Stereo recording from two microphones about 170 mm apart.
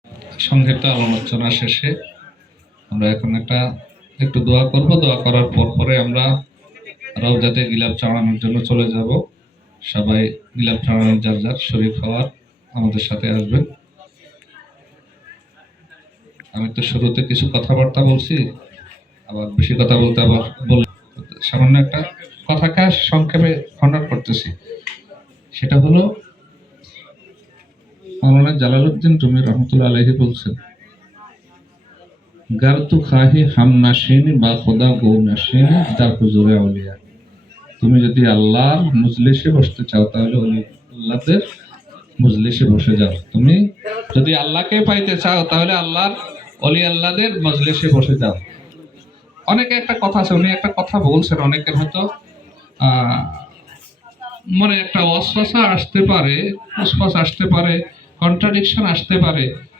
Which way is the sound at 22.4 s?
65° right (ahead or behind).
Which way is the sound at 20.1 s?
65° right (ahead or behind).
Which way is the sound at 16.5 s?
65° right (ahead or behind).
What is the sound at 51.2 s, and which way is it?
Speech, 60° right (ahead or behind).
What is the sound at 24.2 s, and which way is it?
A man's voice, 65° right (ahead or behind).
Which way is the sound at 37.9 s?
65° right (ahead or behind).